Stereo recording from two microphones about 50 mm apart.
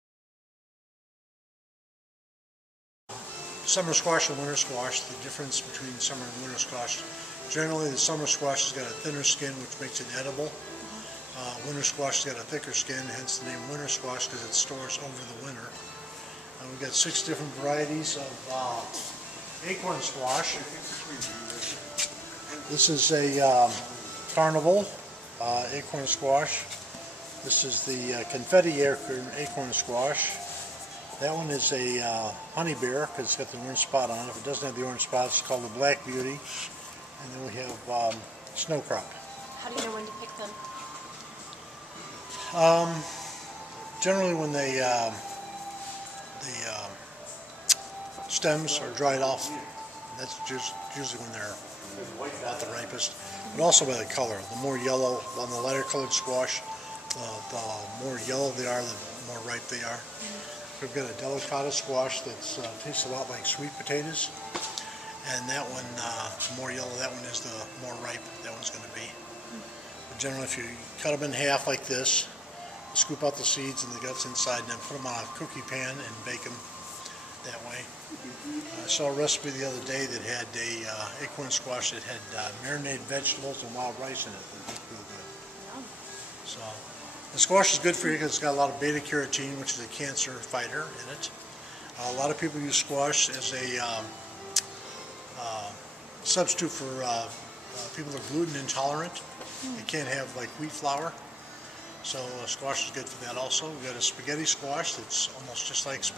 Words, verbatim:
Summer squash and winter squash, the difference between summer and winter squash. Generally the summer squash has got a thinner skin which makes it edible. Uh, winter squash has got a thicker skin, hence the name winter squash because it stores over the winter. Uh, we've got six different varieties of uh, acorn squash. This is a um, carnival uh, acorn squash. This is the uh, confetti acorn, acorn squash. That one is a uh, honey bear because it's got the orange spot on it. If it doesn't have the orange spot, it's called the black beauty. And then we have um, snow crop. How do you know when to pick them? Um, generally when they, uh, the uh, stems are dried off, that's just usually when they're about the ripest. But also by the color. The more yellow, on the lighter colored squash, uh, the more yellow they are, the more ripe they are. We've got a delicata squash that uh, tastes a lot like sweet potatoes, and that one, uh, the more yellow that one is, the more ripe that one's going to be. But generally, if you cut them in half like this, scoop out the seeds and the guts inside, and then put them on a cookie pan and bake them that way. I saw a recipe the other day that had a uh, acorn squash that had uh, marinated vegetables and wild rice in it. That was really good. So. The squash is good for you because it's got a lot of beta carotene, which is a cancer fighter in it. Uh, a lot of people use squash as a um, uh, substitute for uh, uh, people that are gluten intolerant. Mm. They can't have like wheat flour. So uh, squash is good for that also. We've got a spaghetti squash that's almost just like spaghetti.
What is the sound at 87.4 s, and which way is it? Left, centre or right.
Speech, centre.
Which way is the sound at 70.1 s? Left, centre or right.
Centre.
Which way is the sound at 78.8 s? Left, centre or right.
Centre.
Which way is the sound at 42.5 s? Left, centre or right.
Centre.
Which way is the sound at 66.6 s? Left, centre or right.
Centre.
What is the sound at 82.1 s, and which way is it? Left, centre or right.
Speech, right.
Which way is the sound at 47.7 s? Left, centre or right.
Centre.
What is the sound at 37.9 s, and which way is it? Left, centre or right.
Speech, right.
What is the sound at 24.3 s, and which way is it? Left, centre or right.
Speech, right.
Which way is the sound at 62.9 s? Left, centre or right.
Left.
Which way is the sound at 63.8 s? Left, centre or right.
Left.